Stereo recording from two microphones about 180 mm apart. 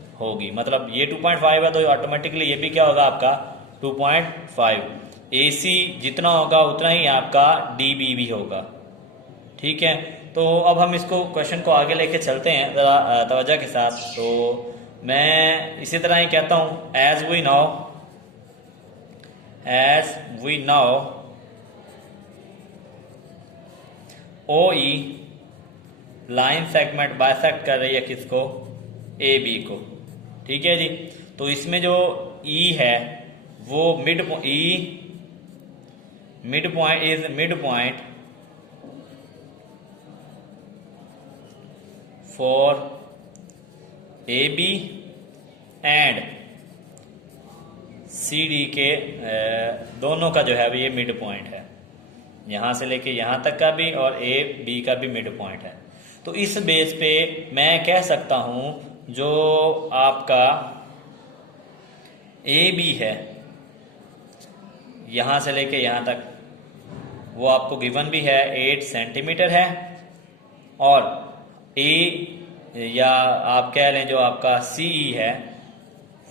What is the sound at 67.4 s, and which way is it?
A man's voice, 45° right (ahead or behind).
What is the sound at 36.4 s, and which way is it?
A man's voice, 45° right (ahead or behind).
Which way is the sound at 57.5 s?
40° right (ahead or behind).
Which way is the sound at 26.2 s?
45° right (ahead or behind).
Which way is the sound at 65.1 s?
45° right (ahead or behind).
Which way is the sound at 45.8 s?
45° right (ahead or behind).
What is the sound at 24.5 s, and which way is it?
A man's voice, 50° right (ahead or behind).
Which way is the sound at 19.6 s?
45° right (ahead or behind).